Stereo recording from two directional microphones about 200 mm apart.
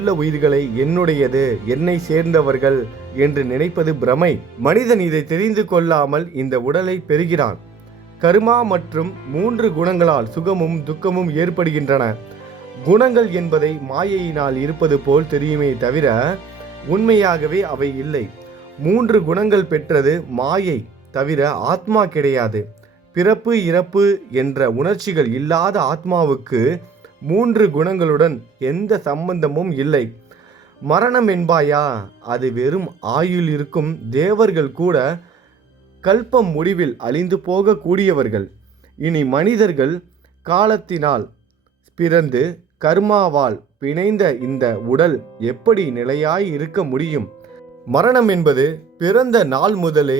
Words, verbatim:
உள்ள உயிர்களை என்னுடையது, என்னை சேர்ந்தவர்கள் என்று நினைப்பது பிரமை. மனிதன் இதை தெரிந்து கொள்ளாமல் இந்த உடலை பெறுகிறான். கர்மா மற்றும் மூன்று குணங்களால் சுகமும் துக்கமும் ஏற்படுகின்றன. குணங்கள் என்பதை மாயையினால் இருப்பது போல் தெரியுமே தவிர உண்மையாகவே அவை இல்லை. மூன்று குணங்கள் பெற்றது மாயை தவிர ஆத்மா கிடையாது. பிறப்பு இறப்பு என்ற உணர்ச்சிகள் இல்லாத ஆத்மாவுக்கு மூன்று குணங்களுடன் எந்த சம்பந்தமும் இல்லை. மரணம் என்பாயா, அது வெறும் ஆயுள் இருக்கும் தேவர்கள் கூட கல்பம் முடிவில் அழிந்து போக கூடியவர்கள். இனி மனிதர்கள் காலத்தினால் பிறந்து கர்மாவால் பிணைந்த இந்த உடல் எப்படி நிலையாய் இருக்க முடியும்? மரணம் என்பது பிறந்த நாள் முதலே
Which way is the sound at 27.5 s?
20° right (ahead or behind).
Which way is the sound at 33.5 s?
20° right (ahead or behind).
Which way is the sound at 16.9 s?
20° right (ahead or behind).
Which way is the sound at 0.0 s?
20° right (ahead or behind).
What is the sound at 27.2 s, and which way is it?
Speech, 5° right (ahead or behind).